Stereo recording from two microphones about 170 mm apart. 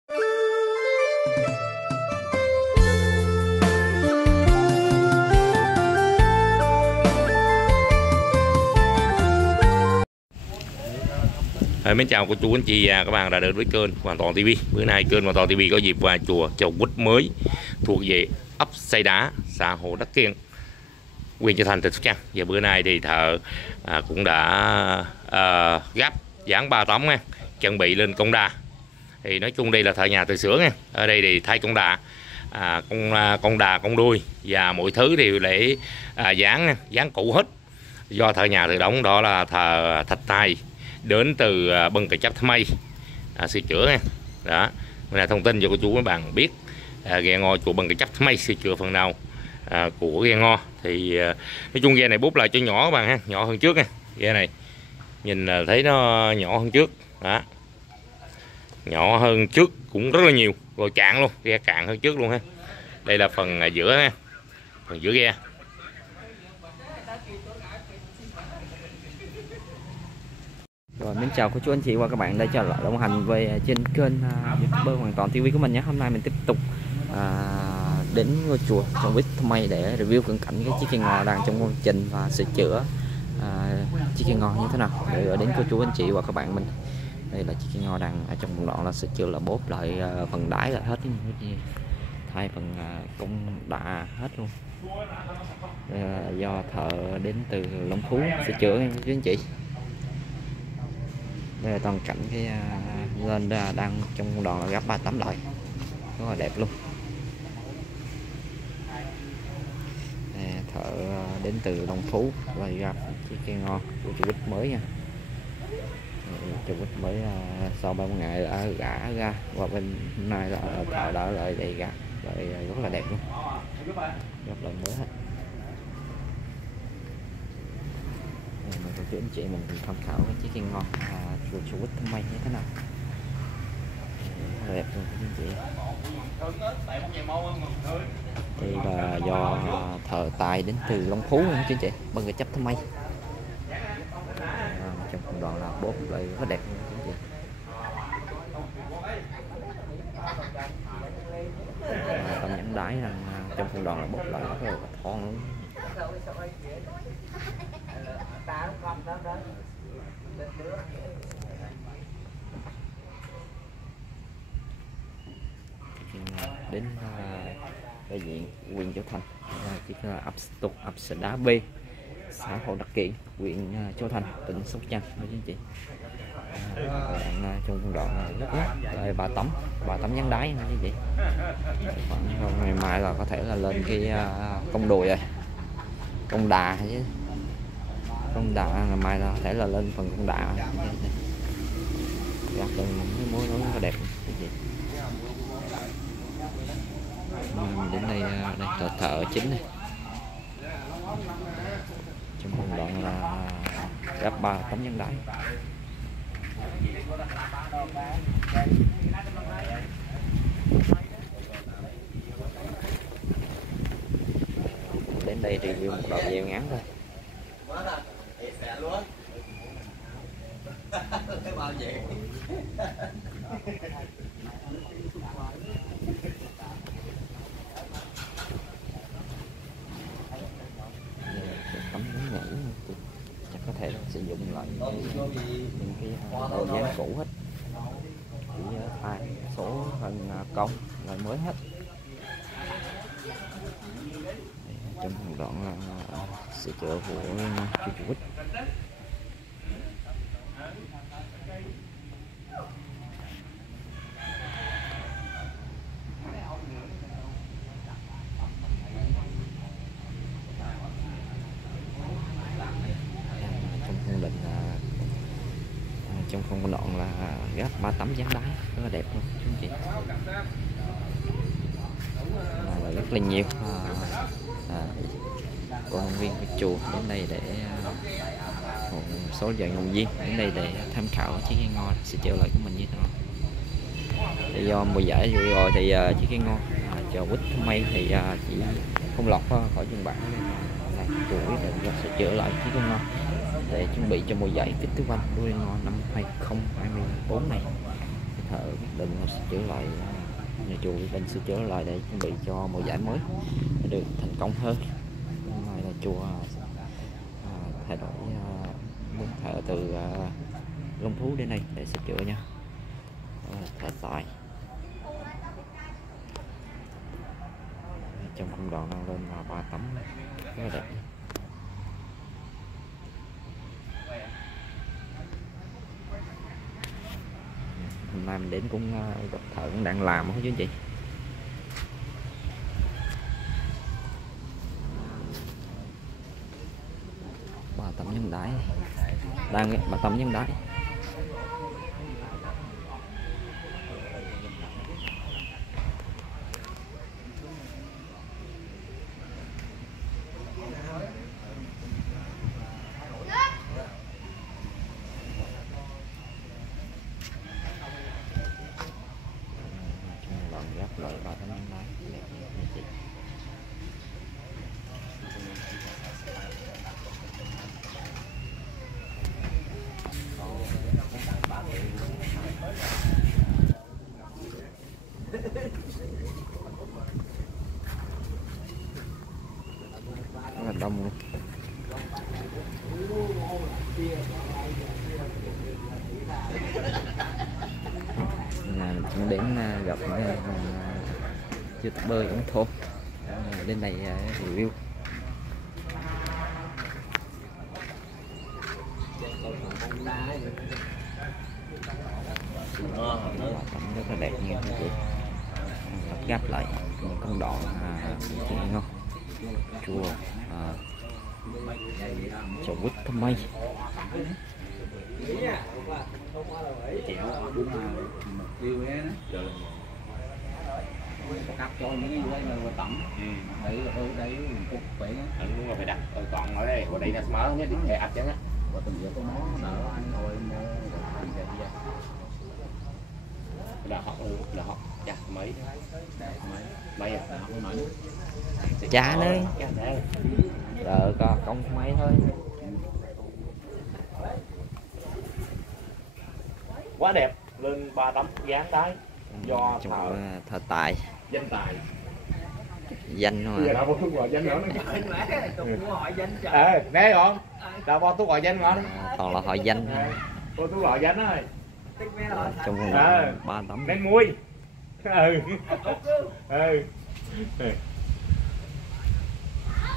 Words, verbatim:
À, mến chào cô chú anh chị và các bạn đã đến với kênh Hoàn Toàn ti vi. Bữa nay kênh Hoàn Toàn ti vi có dịp vào chùa Chầu Quýt mới thuộc về ấp Xây Đá, xã Hồ Đắc Kiên, huyện Châu Thành, tỉnh Sóc Trăng. Và bữa nay thì thợ à, cũng đã à, gắp dán ba tấm nha, chuẩn bị lên công đà. Thì nói chung đây là thợ nhà từ xưởng nha. Ở đây thì thay công đà, à, công công đà, công đuôi và mọi thứ đều để à, dán dán cũ hết. Do thợ nhà tự đóng, đó là thợ Thạch Tài đến từ Bân Cà Chấp Tham Mây à, sửa chữa nha. Đó, là thông tin cho cô chú các bạn biết à, ghe ngò chùa Bân Cà Chấp Tham Mây sửa chữa phần nào à, của ghe ngò. Thì à, nói chung ghe này bút lại cho nhỏ các bạn ha, nhỏ hơn trước nha. Ghe này nhìn là thấy nó nhỏ hơn trước đó, nhỏ hơn trước cũng rất là nhiều, rồi cạn luôn, ghe cạn hơn trước luôn ha. Đây là phần giữa ha, phần giữa ghe. Rồi, mến chào cô chú anh chị và các bạn đã trở lại đồng hành với trên kênh uh, YouTuber Hoàn Toàn ti vi của mình nhé. Hôm nay mình tiếp tục uh, đến ngôi chùa Chầu Quýt Tham Mây để review cận cảnh cái chiếc ghe ngò đang trong quá trình và sửa chữa uh, chiếc ghe ngò như thế nào để gửi đến cô chú anh chị và các bạn mình. Đây là chiếc ghe ngò đang ở trong một đoạn là sửa chữa là bóp lại uh, phần đáy là hết, thay phần uh, công đà hết luôn. Uh, do thợ đến từ Long Phú sửa chữa nha cô chú anh chị. Đây là toàn cảnh cái uh, lên đang trong đoạn là gấp ba tấm lại, rất là đẹp luôn. Đây, thợ uh, đến từ Long Phú lại gặp chiếc ghe ngò của Chầu Quýt mới nha. Chầu Quýt mới uh, sau ba mươi ngày đã gã ra, và bên này là thợ đã lại đầy gạt lại rất là đẹp luôn, rất là mới hết. Mời cô chú anh chị mình tham khảo cái chiếc ghe ngò à, chùa Chầu Quýt Tham Mây như thế nào. Rất đẹp luôn cô chú anh chị. Đây là do thợ Tài đến từ Long Phú nha chú anh chị, Bân Cà Chấp Tham Mây. À, trong phần đoạn là bóp lại rất đẹp luôn chú anh chị. À, tầm nhẫn đáy là trong phần đoạn là bóp lại rất là thon luôn. Đến đại uh, diện huyện Châu Thành, uh, chiếc uh, ấp tục ấp Xây Đá B, xã Hồ Đắc Kiên, huyện uh, Châu Thành, tỉnh Sóc Trăng thôi chứ chị. Uh, đoạn, uh, trong đoạn rất rất đây ba tấm ba tấm nhắn đáy thôi chứ chị. Khoảng ngày mai là có thể là lên cái uh, công đùi rồi, công đà chứ. Công đà ngày mai là có thể là lên phần công đà, gạt từng cái mối nối rất đẹp cái gì. Mình đến đây đây thợ thợ chính này, trong phần đoạn là gấp ba tấm nhân đáy. Đến đây review một đoạn video ngắn thôi. Tấm nhảy chắc có thể là sử dụng lại những cái đồ dán cũ hết, chỉ thay số phần công lại mới hết. Trong phần đoạn là sửa chữa của Chầu Quýt. Trong khung định là trong khung đoạn là gấp ba tấm dán đáy rất là đẹp luôn chú anh chị, là rất là nhiều à, cổ động viên của chùa đến đây để một số vận động viên đến đây để tham khảo chiếc cây ngô sẽ trở lại của mình như thế nào. Thì do mùa giải vừa rồi thì uh, chiếc cây ngô uh, cho quýt mây thì uh, chỉ không lọt uh, khỏi chân bảng này, chùa quyết định là sẽ trở lại chiếc cây ngô để chuẩn bị cho mùa giải kích thứ ba đuôi ngô năm hai không hai tư này. Thợ quyết định là sẽ trở lại, uh, nhà chùa quyết định sẽ trở lại để chuẩn bị cho mùa giải mới được thành công hơn. Hôm nay là chùa uh, thay đổi uh, thợ từ uh, Long Phú đến đây để sửa chữa nha. Thợ tài trong công đoạn đang lên là ba tấm rất là đẹp. Hôm nay mình đến cũng gặp thợ cũng đang làm không chứ anh chị. Ba tấm nhân đáy đang ba tấm nhân đáy. Loại ba tấm nhân đáy đẹp như chị. Rất là đông luôn. Mình đến gặp youtuber ống thôn lên đây review. Rất là đẹp nha quý vị. Lắp ghép lại những con đoạn chị ngon chùa chầu quýt thơm mây. Cắt cho những cái đây là tẩm đấy ở đây cục phải đúng là phải đặt ở còn ở đây ở đây là smart nhất để áp chứ á, và từng giờ có món nở anh thôi mua ăn sẽ đi là họ là họ chặt mấy mấy à chả đấy giờ có công mấy thôi. Quá đẹp, lên ba tấm dán đáy do thợ, thợ tài danh tài danh rồi đã vô thuốc gọi danh nữa ê nè không đã vô thuốc gọi danh ngon toàn là họ danh vô thuốc gọi danh ơi trong vòng ba tấm đem muối ừ ừ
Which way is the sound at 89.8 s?
5° left (ahead or behind).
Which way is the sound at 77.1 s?
Centre (ahead or behind).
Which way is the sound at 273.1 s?
5° right (ahead or behind).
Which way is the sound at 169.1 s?
15° left (ahead or behind).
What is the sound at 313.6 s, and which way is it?
Speech, centre (ahead or behind).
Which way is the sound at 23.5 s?
5° right (ahead or behind).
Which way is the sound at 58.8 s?
10° right (ahead or behind).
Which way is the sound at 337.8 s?
5° right (ahead or behind).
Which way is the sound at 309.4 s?
10° left (ahead or behind).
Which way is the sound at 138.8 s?
Centre (ahead or behind).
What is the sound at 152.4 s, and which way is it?
Speech, centre (ahead or behind).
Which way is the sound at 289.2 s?
25° left (ahead or behind).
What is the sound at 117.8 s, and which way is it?
Speech, 20° left (ahead or behind).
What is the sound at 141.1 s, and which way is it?
Speech, 20° right (ahead or behind).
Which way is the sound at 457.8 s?
65° right (ahead or behind).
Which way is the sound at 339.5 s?
Centre (ahead or behind).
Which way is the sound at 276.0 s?
Centre (ahead or behind).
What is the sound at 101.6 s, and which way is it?
Speech, 5° left (ahead or behind).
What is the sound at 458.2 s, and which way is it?
Speech, 85° right.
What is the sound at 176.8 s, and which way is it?
Speech, 10° left (ahead or behind).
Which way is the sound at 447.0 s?
40° right (ahead or behind).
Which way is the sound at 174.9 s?
5° left (ahead or behind).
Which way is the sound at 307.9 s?
10° left (ahead or behind).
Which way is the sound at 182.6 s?
5° left (ahead or behind).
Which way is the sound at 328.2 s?
10° left (ahead or behind).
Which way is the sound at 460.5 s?
50° right (ahead or behind).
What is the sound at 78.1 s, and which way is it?
Speech, 20° right (ahead or behind).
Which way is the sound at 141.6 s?
5° right (ahead or behind).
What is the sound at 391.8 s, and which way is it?
Speech, 20° left (ahead or behind).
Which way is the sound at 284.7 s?
Centre (ahead or behind).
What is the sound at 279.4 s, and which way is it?
Speech, centre (ahead or behind).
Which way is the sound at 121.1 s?
15° left (ahead or behind).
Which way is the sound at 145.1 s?
15° left (ahead or behind).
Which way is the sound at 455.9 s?
10° right (ahead or behind).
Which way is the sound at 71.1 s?
5° left (ahead or behind).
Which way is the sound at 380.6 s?
5° right (ahead or behind).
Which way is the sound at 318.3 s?
5° left (ahead or behind).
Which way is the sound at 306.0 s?
5° right (ahead or behind).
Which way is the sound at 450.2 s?
Centre (ahead or behind).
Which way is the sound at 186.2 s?
5° right (ahead or behind).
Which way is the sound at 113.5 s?
15° left (ahead or behind).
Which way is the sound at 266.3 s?
Centre (ahead or behind).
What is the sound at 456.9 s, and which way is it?
Speech, 75° right (ahead or behind).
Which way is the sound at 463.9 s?
60° right (ahead or behind).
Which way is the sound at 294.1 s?
30° left (ahead or behind).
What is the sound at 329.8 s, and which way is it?
Speech, 10° right (ahead or behind).